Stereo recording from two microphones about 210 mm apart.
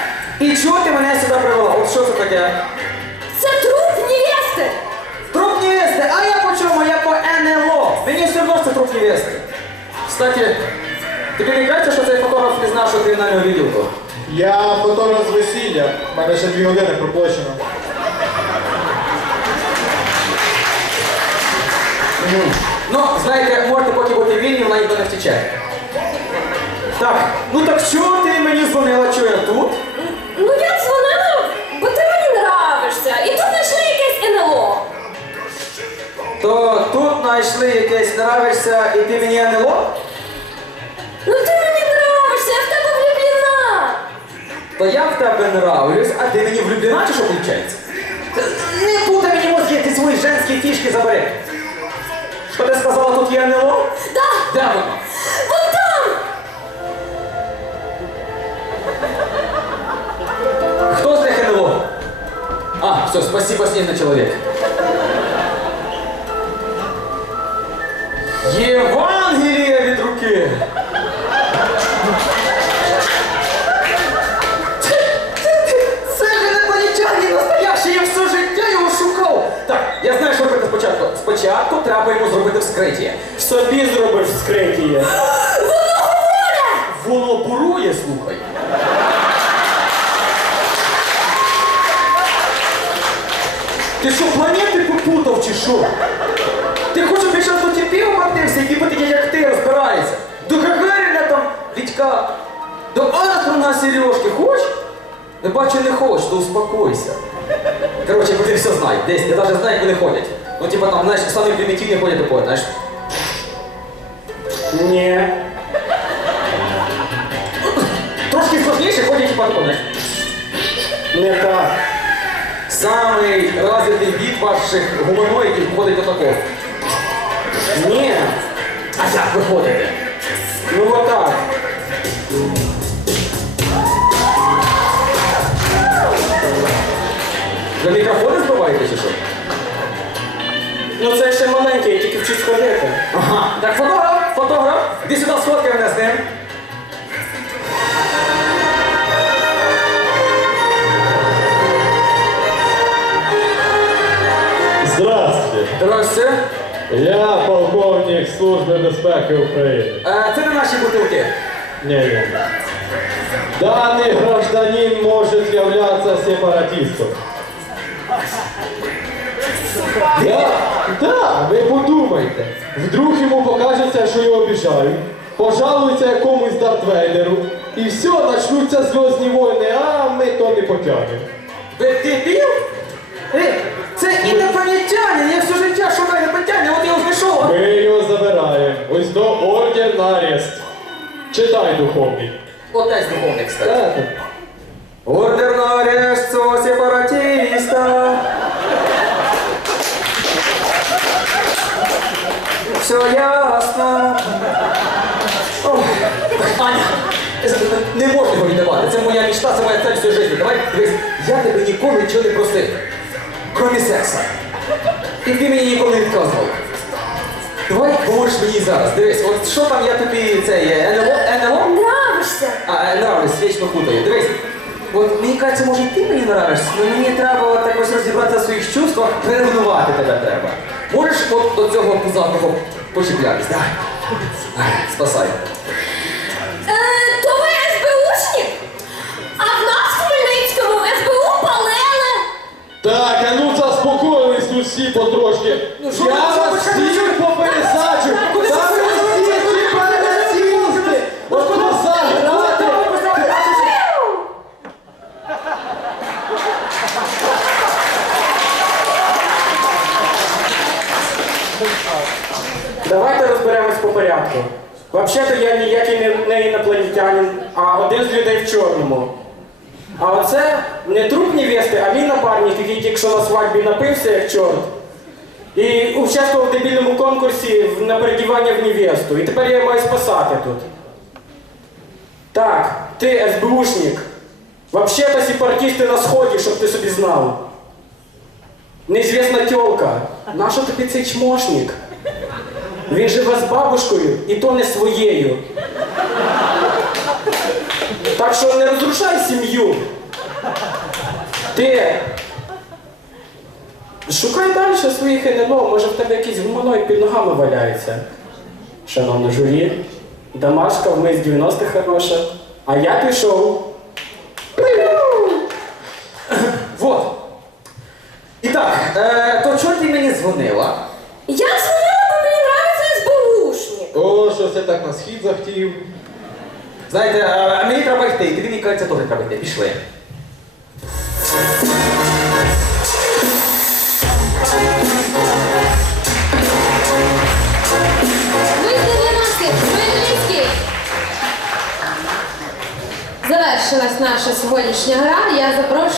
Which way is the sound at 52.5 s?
5° right (ahead or behind).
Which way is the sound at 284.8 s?
5° right (ahead or behind).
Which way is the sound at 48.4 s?
Centre (ahead or behind).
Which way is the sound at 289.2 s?
15° right (ahead or behind).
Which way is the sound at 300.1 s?
5° right (ahead or behind).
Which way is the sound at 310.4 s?
Centre (ahead or behind).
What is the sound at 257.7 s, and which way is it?
Applause, centre (ahead or behind).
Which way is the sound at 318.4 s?
5° right (ahead or behind).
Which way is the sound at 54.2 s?
Centre (ahead or behind).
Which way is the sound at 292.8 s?
Centre (ahead or behind).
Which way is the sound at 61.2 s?
15° right (ahead or behind).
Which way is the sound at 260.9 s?
5° right (ahead or behind).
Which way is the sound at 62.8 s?
Centre (ahead or behind).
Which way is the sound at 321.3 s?
Centre (ahead or behind).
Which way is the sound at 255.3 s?
Centre (ahead or behind).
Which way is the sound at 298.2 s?
5° right (ahead or behind).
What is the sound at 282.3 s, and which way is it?
A man's voice, centre (ahead or behind).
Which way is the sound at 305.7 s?
5° right (ahead or behind).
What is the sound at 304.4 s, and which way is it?
A man's voice, centre (ahead or behind).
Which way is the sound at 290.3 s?
5° right (ahead or behind).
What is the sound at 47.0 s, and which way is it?
Music, 5° right (ahead or behind).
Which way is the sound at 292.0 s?
Centre (ahead or behind).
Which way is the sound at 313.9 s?
Centre (ahead or behind).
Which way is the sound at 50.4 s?
Centre (ahead or behind).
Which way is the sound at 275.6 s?
Centre (ahead or behind).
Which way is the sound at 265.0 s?
Centre (ahead or behind).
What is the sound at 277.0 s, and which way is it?
A man's voice, centre (ahead or behind).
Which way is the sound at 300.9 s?
Centre (ahead or behind).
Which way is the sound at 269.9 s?
5° right (ahead or behind).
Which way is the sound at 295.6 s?
5° right (ahead or behind).